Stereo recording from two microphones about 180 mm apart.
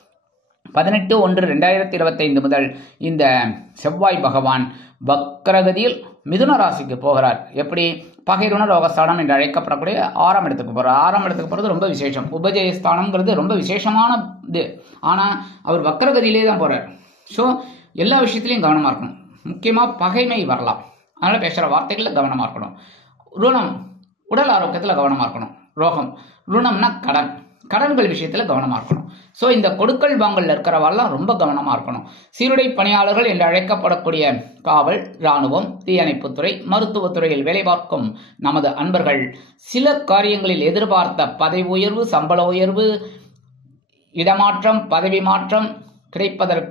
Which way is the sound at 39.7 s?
30° right (ahead or behind).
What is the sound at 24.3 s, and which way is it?
Speech, 35° right (ahead or behind).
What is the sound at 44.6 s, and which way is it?
Speech, 30° right (ahead or behind).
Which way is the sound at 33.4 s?
30° right (ahead or behind).